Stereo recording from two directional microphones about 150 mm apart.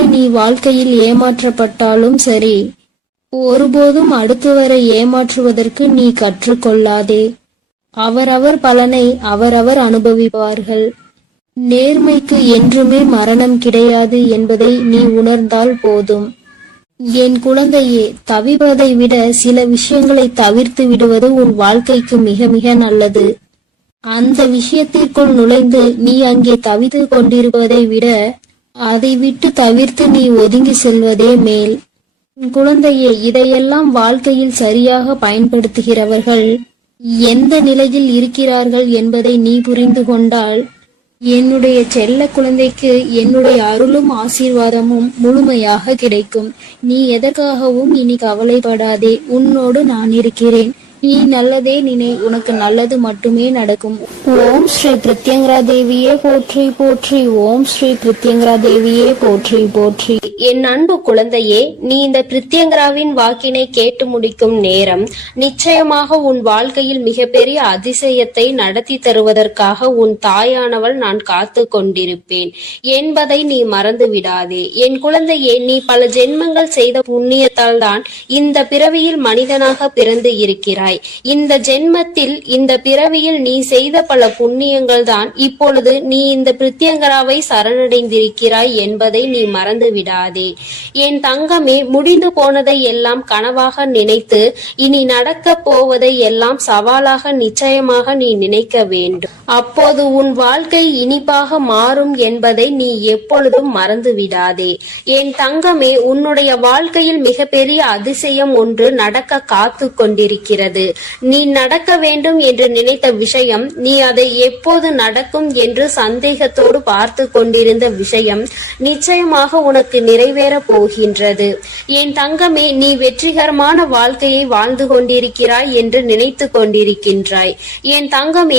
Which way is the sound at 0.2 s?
30° right (ahead or behind).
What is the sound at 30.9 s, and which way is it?
A woman's voice, 30° right (ahead or behind).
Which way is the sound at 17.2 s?
30° right (ahead or behind).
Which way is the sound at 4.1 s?
30° right (ahead or behind).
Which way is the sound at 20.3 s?
30° right (ahead or behind).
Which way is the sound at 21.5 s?
30° right (ahead or behind).